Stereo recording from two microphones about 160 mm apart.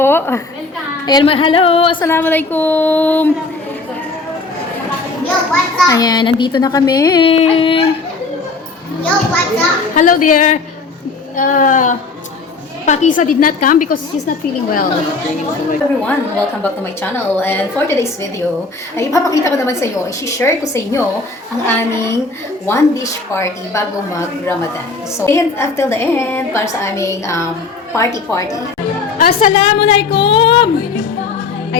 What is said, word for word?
Ayan, hello, assalamualaikum. Ayan, nandito na kami. Hello there. Uh, Pakisa did not come because she's not feeling well. Everyone, welcome back to my channel. And for today's video, ay ipapakita ko naman sa iyo, i-share ko sa inyo ang aming one dish party bago mag-Ramadan. So, stay until the end para sa aming um, party party. Assalamualaikum!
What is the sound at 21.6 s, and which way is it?
A woman's voice, 15° left (ahead or behind).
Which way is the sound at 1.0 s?
30° left (ahead or behind).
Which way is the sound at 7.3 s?
40° left (ahead or behind).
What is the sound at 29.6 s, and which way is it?
Speech, 40° left (ahead or behind).